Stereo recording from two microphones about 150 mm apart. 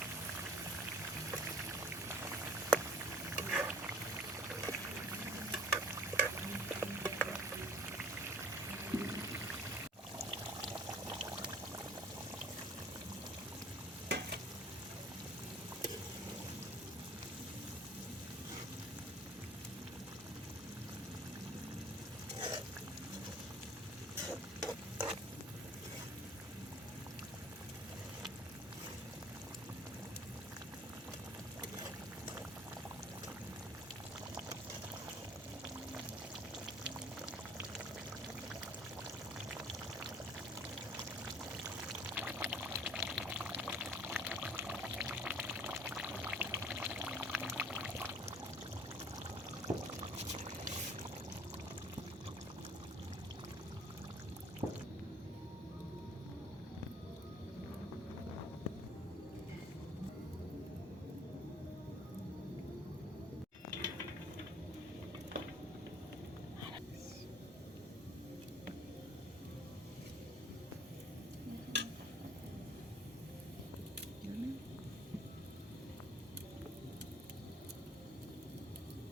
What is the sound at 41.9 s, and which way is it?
Pour, 10° right (ahead or behind).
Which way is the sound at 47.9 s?
15° right (ahead or behind).